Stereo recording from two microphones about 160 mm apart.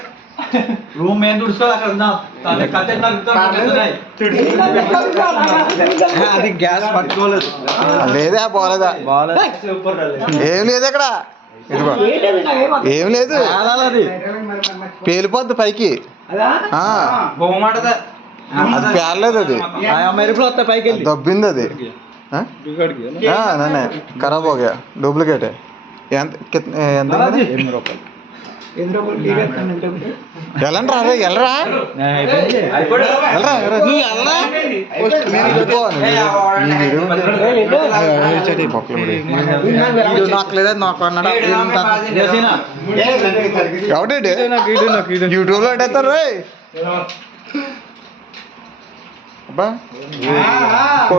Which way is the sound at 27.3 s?
90° left.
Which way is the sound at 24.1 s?
15° left (ahead or behind).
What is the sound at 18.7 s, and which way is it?
Speech, centre (ahead or behind).